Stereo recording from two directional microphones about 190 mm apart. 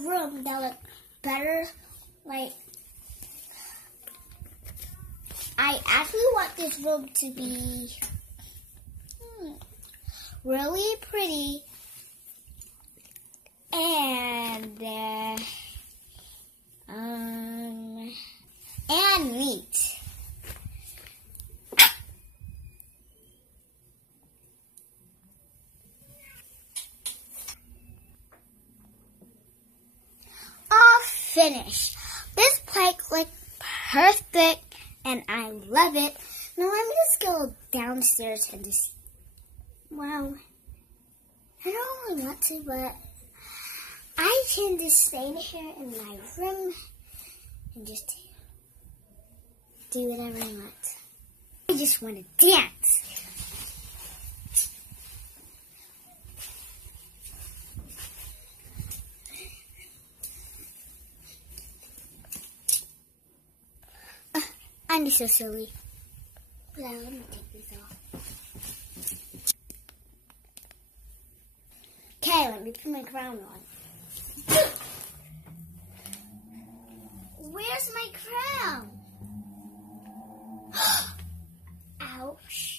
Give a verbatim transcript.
room that looked better. Like, I actually want this room to be hmm, really pretty. And, uh, um, and neat. All finished. This plank looked perfect, and I love it. Now let me just go downstairs and just, wow. I don't really want to, but I can just stay in here in my room and just do whatever I want. I just want to dance. Uh, I'm so silly. But let me take this off. Okay, let me put my crown on. Where's my crown? Ouch.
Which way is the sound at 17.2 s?
20° right (ahead or behind).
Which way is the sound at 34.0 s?
5° left (ahead or behind).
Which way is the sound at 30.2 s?
15° right (ahead or behind).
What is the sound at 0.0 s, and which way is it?
A child's voice, 25° right (ahead or behind).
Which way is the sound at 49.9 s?
20° right (ahead or behind).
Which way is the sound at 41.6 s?
15° right (ahead or behind).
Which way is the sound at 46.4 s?
15° right (ahead or behind).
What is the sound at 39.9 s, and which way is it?
Speech, 15° right (ahead or behind).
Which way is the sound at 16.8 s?
20° right (ahead or behind).